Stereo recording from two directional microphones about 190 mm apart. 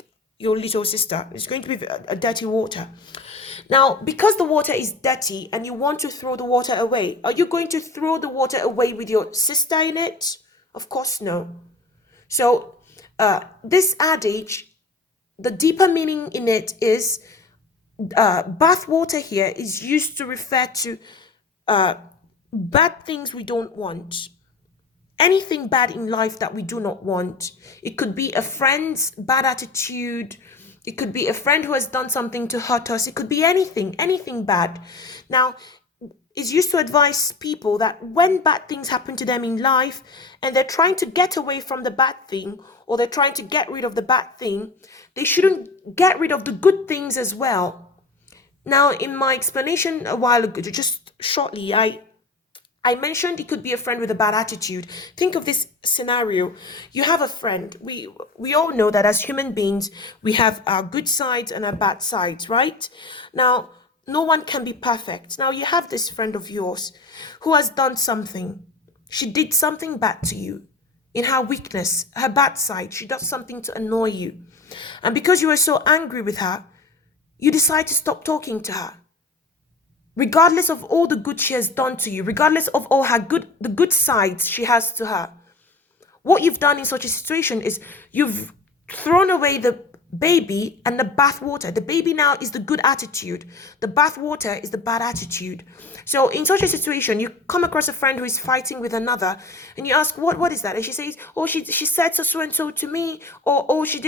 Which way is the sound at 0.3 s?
30° left (ahead or behind).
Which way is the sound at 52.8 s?
20° left (ahead or behind).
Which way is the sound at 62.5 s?
25° left (ahead or behind).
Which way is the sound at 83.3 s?
10° left (ahead or behind).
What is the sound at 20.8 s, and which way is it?
A woman's voice, 20° left (ahead or behind).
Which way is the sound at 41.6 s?
20° left (ahead or behind).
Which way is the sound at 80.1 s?
15° left (ahead or behind).